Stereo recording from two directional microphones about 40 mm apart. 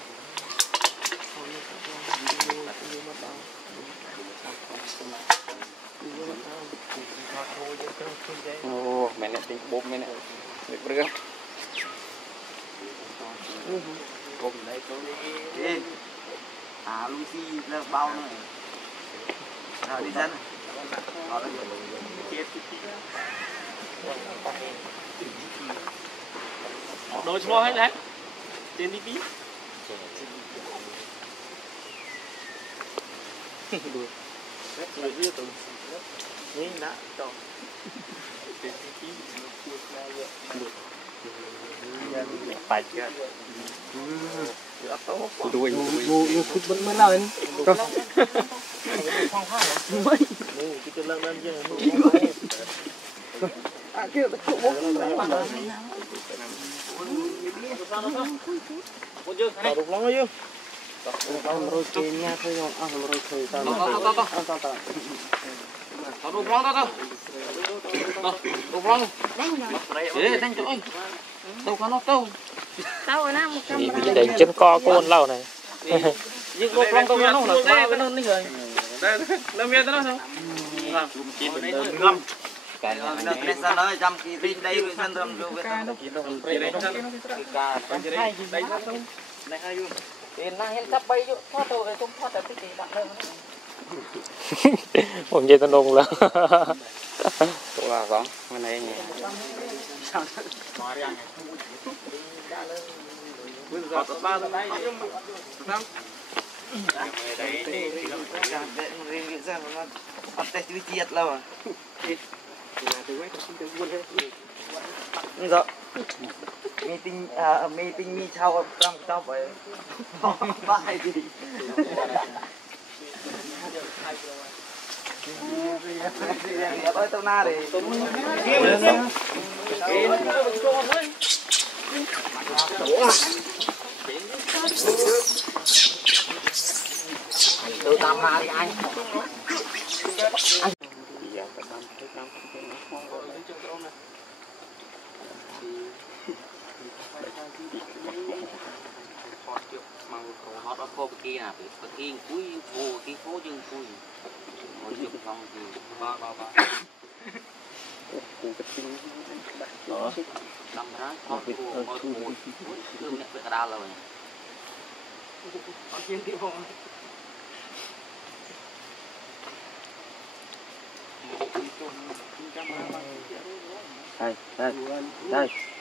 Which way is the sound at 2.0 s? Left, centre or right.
Centre.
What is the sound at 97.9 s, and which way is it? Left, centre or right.
Speech, right.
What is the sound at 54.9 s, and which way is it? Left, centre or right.
Speech, right.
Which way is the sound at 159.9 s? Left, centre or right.
Left.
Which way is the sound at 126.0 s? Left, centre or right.
Right.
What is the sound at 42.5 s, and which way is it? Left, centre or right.
Speech, right.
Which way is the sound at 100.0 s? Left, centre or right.
Centre.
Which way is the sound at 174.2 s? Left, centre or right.
Left.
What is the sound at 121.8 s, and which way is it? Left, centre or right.
Speech, centre.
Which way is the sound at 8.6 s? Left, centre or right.
Right.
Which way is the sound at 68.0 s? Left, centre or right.
Right.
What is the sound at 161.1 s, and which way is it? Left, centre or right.
Speech, centre.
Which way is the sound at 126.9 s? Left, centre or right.
Right.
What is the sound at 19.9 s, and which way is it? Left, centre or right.
Speech, centre.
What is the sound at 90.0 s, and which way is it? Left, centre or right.
Speech, left.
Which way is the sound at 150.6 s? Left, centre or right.
Centre.